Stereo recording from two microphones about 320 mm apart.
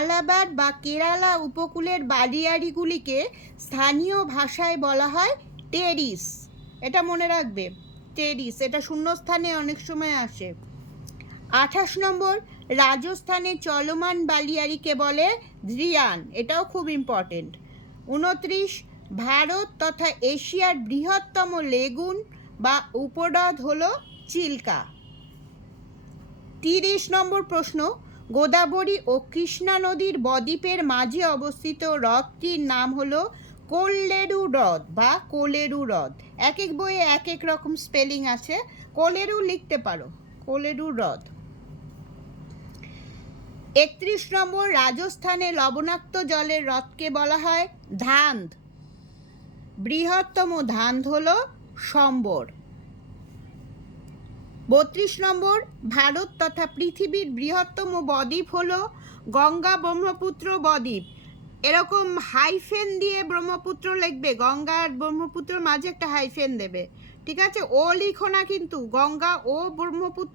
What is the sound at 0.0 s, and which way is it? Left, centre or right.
A woman's voice, centre.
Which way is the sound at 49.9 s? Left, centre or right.
Centre.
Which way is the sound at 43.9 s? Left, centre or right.
Centre.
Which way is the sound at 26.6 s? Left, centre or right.
Centre.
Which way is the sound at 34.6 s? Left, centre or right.
Right.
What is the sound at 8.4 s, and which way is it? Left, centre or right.
Speech, centre.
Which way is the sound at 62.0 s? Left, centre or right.
Centre.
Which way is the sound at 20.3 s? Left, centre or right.
Centre.